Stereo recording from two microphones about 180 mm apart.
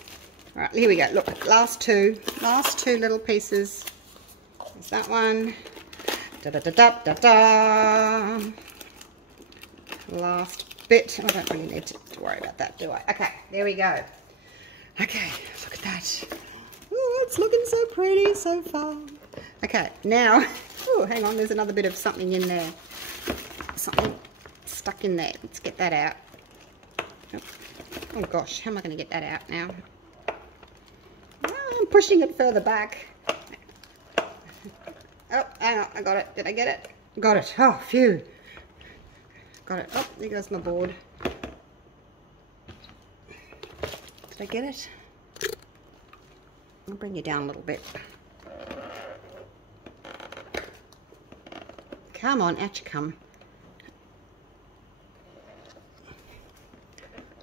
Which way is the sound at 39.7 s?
65° right (ahead or behind).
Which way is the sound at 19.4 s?
55° right (ahead or behind).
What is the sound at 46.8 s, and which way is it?
Speech, 20° right (ahead or behind).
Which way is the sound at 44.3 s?
50° right (ahead or behind).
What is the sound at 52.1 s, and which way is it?
Speech, 90° right.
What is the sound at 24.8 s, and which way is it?
Speech, 65° right (ahead or behind).